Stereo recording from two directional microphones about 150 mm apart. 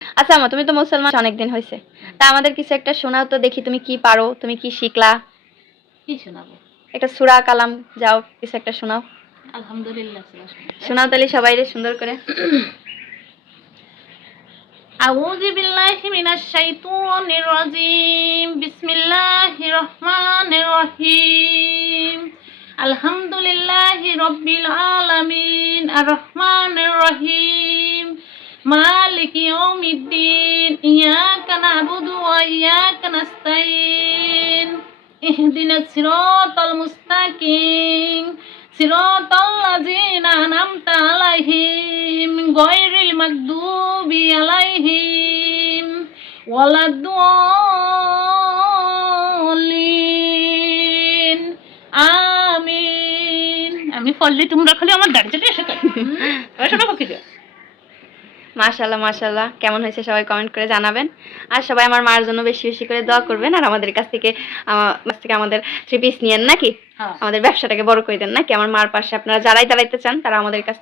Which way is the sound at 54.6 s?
15° right (ahead or behind).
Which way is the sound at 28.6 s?
30° right (ahead or behind).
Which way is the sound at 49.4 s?
90° right.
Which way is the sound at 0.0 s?
20° right (ahead or behind).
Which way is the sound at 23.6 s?
20° right (ahead or behind).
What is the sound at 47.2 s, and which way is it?
Singing, 35° right (ahead or behind).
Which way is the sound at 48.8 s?
40° right (ahead or behind).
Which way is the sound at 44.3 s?
35° right (ahead or behind).